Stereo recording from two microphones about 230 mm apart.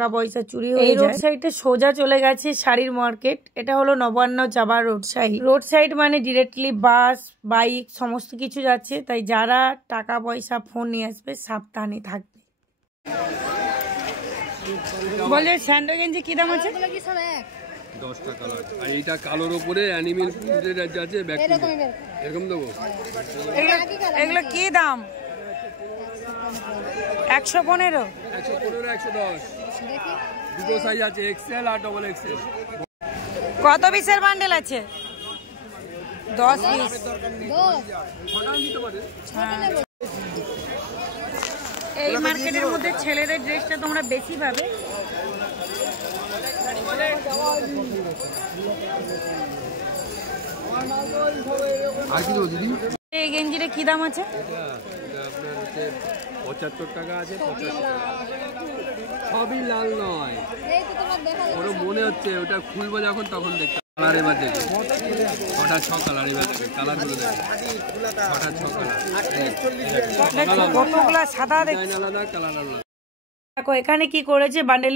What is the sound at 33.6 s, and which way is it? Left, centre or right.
Speech, centre.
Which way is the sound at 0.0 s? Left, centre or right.
Centre.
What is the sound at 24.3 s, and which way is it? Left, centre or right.
Speech, centre.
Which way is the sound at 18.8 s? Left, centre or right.
Centre.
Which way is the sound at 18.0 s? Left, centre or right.
Right.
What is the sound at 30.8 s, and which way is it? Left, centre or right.
A man's voice, centre.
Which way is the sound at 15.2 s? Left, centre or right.
Centre.